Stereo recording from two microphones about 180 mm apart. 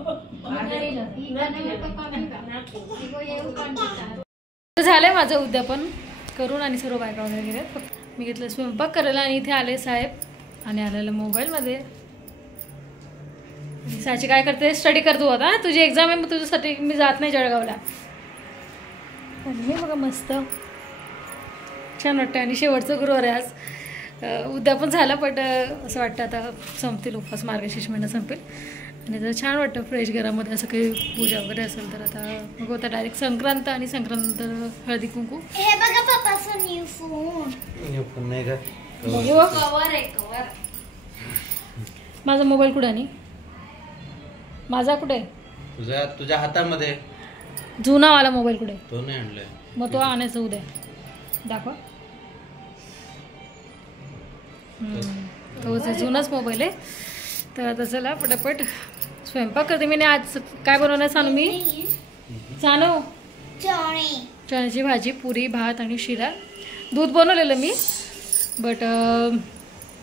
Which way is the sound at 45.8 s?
65° left (ahead or behind).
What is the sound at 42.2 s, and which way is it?
A woman's voice, 35° right (ahead or behind).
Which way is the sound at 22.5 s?
15° left (ahead or behind).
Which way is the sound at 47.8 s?
5° left (ahead or behind).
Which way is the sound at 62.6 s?
30° right (ahead or behind).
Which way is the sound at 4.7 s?
5° left (ahead or behind).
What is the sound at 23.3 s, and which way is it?
A woman's voice, 5° left (ahead or behind).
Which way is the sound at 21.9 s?
15° right (ahead or behind).